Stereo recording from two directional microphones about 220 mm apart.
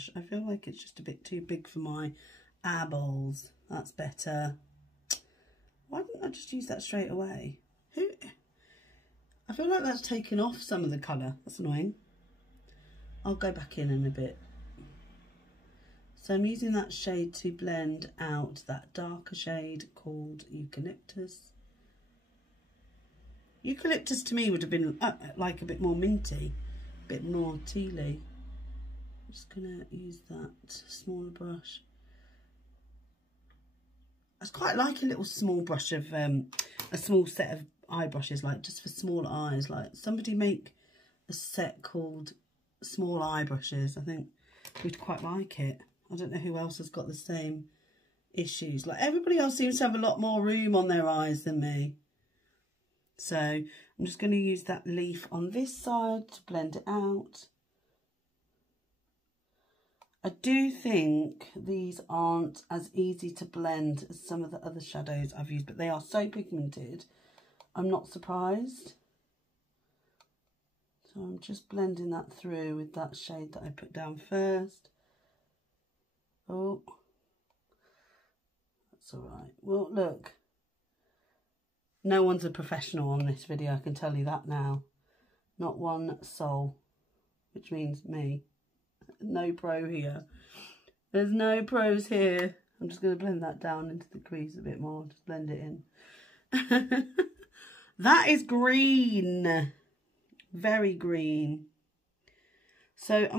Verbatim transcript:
I feel like it's just a bit too big for my eyeballs. That's better. Why didn't I just use that straight away? Who? I feel like that's taken off some of the colour. That's annoying. I'll go back in in a bit. So I'm using that shade to blend out that darker shade called Eucalyptus. Eucalyptus to me would have been uh, like a bit more minty, a bit more tealy. I'm just going to use that smaller brush. I quite like a little small brush of, um, a small set of eye brushes, like just for small eyes. Like somebody make a set called small eye brushes. I think we'd quite like it. I don't know who else has got the same issues. Like everybody else seems to have a lot more room on their eyes than me. So I'm just going to use that leaf on this side to blend it out. I do think these aren't as easy to blend as some of the other shadows I've used, but they are so pigmented, I'm not surprised. So I'm just blending that through with that shade that I put down first. Oh, that's all right. Well, look. No one's a professional on this video, I can tell you that now. Not one soul, which means me. No pro here. There's no pros here. I'm just going to blend that down into the crease a bit more. Just blend it in. That is green. Very green. So I'm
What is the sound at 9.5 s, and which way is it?
Speech, 20° left (ahead or behind).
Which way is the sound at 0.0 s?
15° left (ahead or behind).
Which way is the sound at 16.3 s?
15° left (ahead or behind).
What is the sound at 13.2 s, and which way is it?
Speech, 15° left (ahead or behind).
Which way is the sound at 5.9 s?
15° left (ahead or behind).